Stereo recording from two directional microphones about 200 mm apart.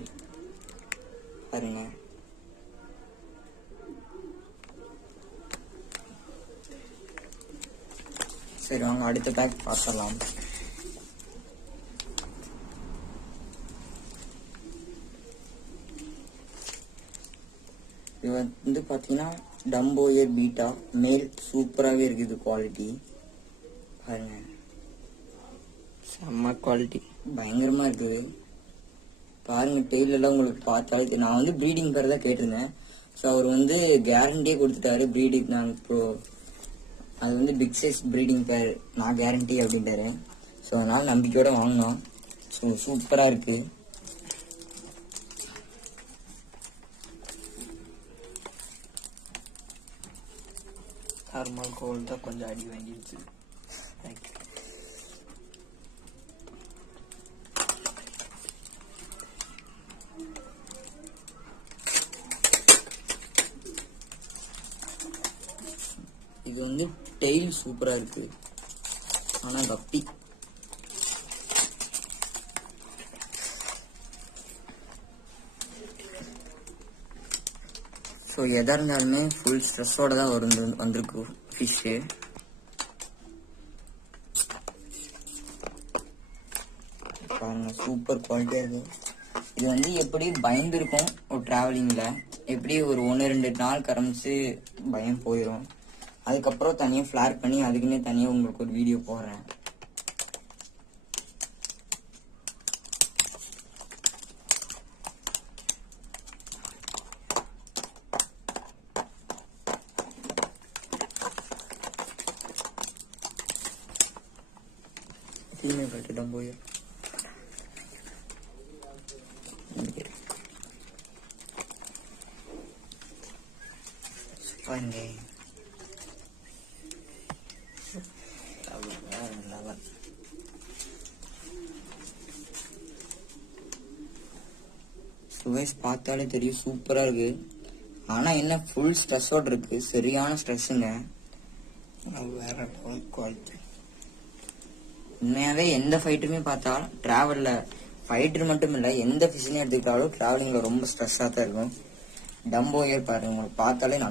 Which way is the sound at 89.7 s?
30° left (ahead or behind).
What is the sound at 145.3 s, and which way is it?
Speech, 15° left (ahead or behind).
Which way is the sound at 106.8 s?
25° left (ahead or behind).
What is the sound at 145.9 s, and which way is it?
Speech, centre (ahead or behind).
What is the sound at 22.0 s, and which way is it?
Speech, 20° left (ahead or behind).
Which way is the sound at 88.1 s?
15° left (ahead or behind).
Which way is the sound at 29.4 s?
25° left (ahead or behind).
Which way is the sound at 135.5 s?
15° left (ahead or behind).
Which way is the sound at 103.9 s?
40° left (ahead or behind).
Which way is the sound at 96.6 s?
15° left (ahead or behind).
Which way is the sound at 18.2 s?
25° left (ahead or behind).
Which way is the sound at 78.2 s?
15° left (ahead or behind).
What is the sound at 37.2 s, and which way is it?
Speech, 20° left (ahead or behind).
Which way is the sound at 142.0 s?
30° left (ahead or behind).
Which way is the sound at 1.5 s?
25° left (ahead or behind).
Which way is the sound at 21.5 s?
35° left (ahead or behind).